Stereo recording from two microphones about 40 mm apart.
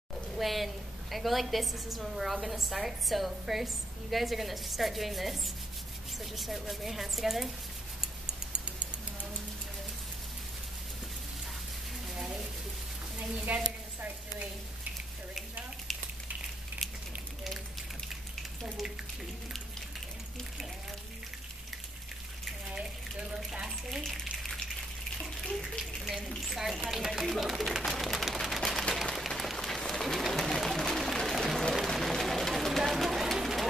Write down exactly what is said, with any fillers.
When I go like this, this is when we're all going to start. So first, you guys are going to start doing this. So just start rubbing your hands together. Alright. And then you guys are going to start doing the raindrop. Alright, do a little faster. And then start patting on your phone.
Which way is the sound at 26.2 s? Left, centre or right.
Centre.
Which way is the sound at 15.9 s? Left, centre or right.
Centre.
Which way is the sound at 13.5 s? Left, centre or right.
Right.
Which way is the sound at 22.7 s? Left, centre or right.
Centre.